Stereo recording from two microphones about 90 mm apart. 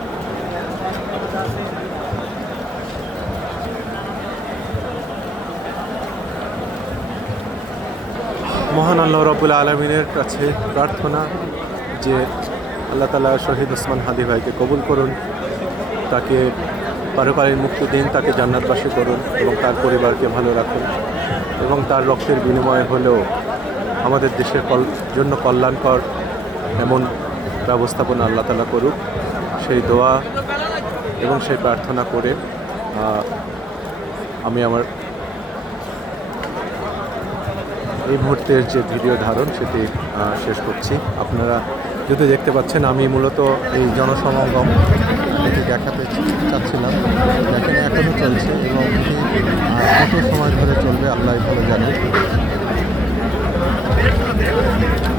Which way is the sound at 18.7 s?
55° right (ahead or behind).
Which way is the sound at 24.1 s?
50° right (ahead or behind).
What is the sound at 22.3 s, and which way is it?
A man's voice, 45° right (ahead or behind).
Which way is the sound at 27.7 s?
55° right (ahead or behind).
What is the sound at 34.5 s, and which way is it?
A man's voice, 50° right (ahead or behind).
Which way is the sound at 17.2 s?
65° right (ahead or behind).